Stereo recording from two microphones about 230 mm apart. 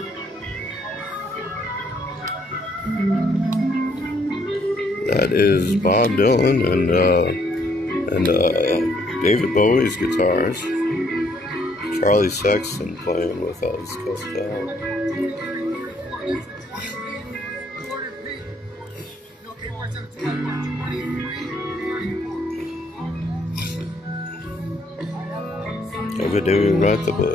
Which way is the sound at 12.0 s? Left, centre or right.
Left.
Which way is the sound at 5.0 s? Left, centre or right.
Left.